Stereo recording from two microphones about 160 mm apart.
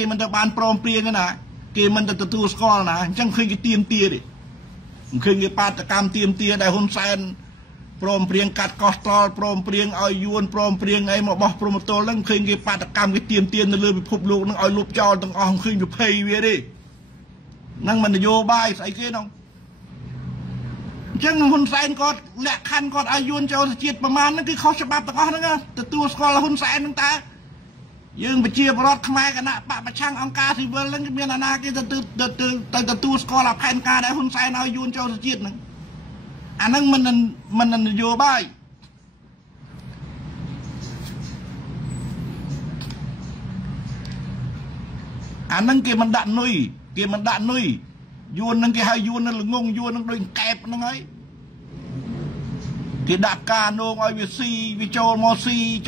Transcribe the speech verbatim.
มันจะบานปลอมเปลี่ยนกันนะเกมมันจะตะตัวสกอร์นะจังเคยกิเตียมเตียดิเคยกิปาตกรรมเตียมเตียได้หุ่นแซนปลอมเปลี่ยนกัดคอสตอลปลอมเปลี่ยนเอายวนปลอมเปลี่ยนไอ้หมอบอกโปรโมโตแล้วเคยกิปาตกรรมกิเตียมเตียนนั่นเลยไปพบลูกนั่งเอาลูกจอต้องเอาเคยอยู่เพย์เวียดินั่งมันโยบายใส่เกน้องจังหุ่นแซนก็แหลกคันก็อายุนเจ้าจิตประมาณนั่นคือเขาฉบับตะก้อนั่นไงแต่ตัวสกอร์ละหุ่นแซนตั้งแต่ยังไปเชียร์รถขมายกันนะปะประชังองค์การสิเวลแล้วก็มีนานาที่จะตื่นตื่นตื่นแต่ตัวสกอร์ละแผ่นการได้หุ่นแซนอายุนเจ้าจิตนั่นอันนั้นมันนั่นมันนั่นโยบายอันนั้นเกมันดันนุยเกมันดันนุยยูนนั่งกี่ให้ยูนนั่งงงยูนนั่งโดนแกบนั่งไงที่ดักการโนงไอวิซีวิโจมอซี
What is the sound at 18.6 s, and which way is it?
A man's voice, 20° left (ahead or behind).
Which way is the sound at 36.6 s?
20° left (ahead or behind).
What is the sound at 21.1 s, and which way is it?
A man's voice, 20° left (ahead or behind).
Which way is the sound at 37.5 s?
20° left (ahead or behind).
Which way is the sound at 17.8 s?
20° left (ahead or behind).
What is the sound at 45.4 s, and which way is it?
A man's voice, 20° left (ahead or behind).